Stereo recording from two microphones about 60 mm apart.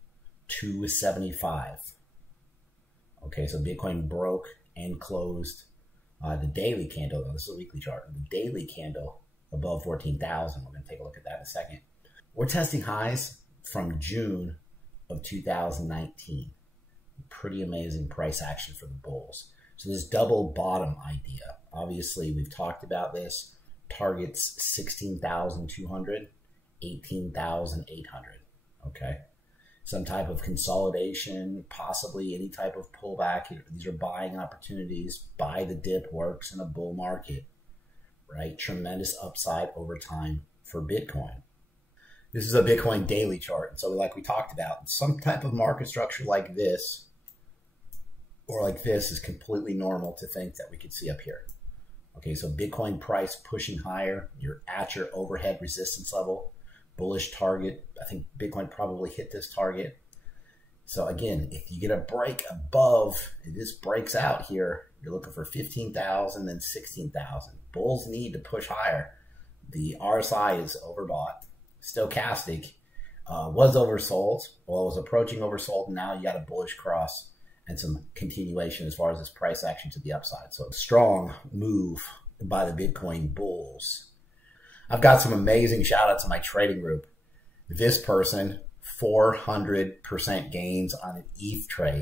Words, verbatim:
two seventy-five. Okay, so Bitcoin broke and closed uh, the daily candle. This is a weekly chart. The daily candle above fourteen thousand. We're going to take a look at that in a second. We're testing highs from June of two thousand nineteen. Pretty amazing price action for the bulls. So this double bottom idea, obviously we've talked about this, targets sixteen thousand two hundred, eighteen thousand eight hundred, okay? Some type of consolidation, possibly any type of pullback. These are buying opportunities. Buy the dip works in a bull market, right? Tremendous upside over time for Bitcoin. This is a Bitcoin daily chart. So like we talked about, some type of market structure like this or like this is completely normal to think that we could see up here. Okay, so Bitcoin price pushing higher. You're at your overhead resistance level. Bullish target. I think Bitcoin probably hit this target. So again, if you get a break above, if this breaks out here, you're looking for fifteen thousand, then sixteen thousand. Bulls need to push higher. The R S I is overbought. Stochastic uh, was oversold. Well, it was approaching oversold. Now you got a bullish cross and some continuation as far as this price action to the upside. So a strong move by the Bitcoin bulls. I've got some amazing shout outs to my trading group. This person, four hundred percent gains on an E T H trade.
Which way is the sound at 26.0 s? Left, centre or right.
Left.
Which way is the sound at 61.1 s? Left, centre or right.
Left.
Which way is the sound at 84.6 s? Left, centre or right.
Left.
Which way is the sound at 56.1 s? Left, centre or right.
Centre.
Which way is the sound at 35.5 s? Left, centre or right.
Centre.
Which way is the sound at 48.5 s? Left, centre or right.
Centre.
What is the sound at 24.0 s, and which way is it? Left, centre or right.
Speech, left.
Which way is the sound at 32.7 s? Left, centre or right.
Left.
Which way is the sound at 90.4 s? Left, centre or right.
Centre.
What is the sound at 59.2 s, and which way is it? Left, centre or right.
Speech, left.